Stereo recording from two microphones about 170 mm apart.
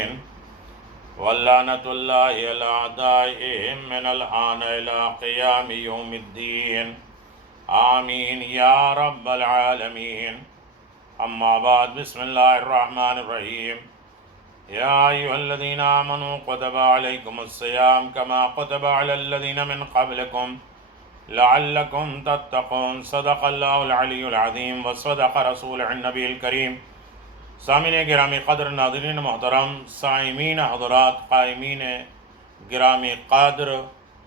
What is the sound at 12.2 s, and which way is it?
Speech, 35° right (ahead or behind).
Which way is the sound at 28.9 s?
30° right (ahead or behind).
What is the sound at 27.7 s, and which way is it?
Speech, 10° right (ahead or behind).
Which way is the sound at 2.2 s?
10° right (ahead or behind).